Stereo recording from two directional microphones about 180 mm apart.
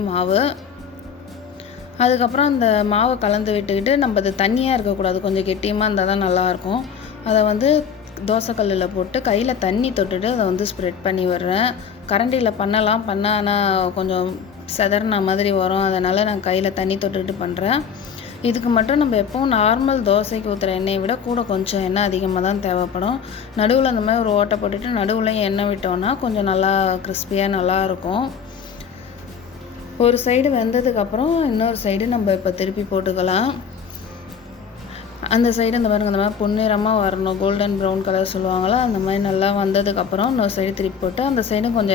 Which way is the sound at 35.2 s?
35° left (ahead or behind).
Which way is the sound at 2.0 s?
35° left (ahead or behind).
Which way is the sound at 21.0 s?
30° left (ahead or behind).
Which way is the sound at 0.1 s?
35° left (ahead or behind).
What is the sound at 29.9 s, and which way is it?
A woman's voice, 35° left (ahead or behind).